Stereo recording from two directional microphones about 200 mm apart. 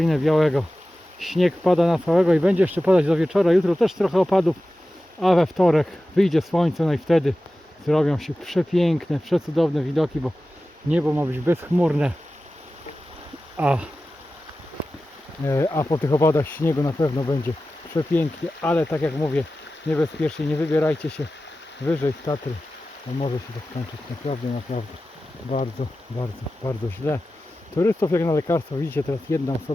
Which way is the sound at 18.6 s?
5° left (ahead or behind).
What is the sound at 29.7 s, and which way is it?
Speech, 25° left (ahead or behind).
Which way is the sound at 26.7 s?
15° left (ahead or behind).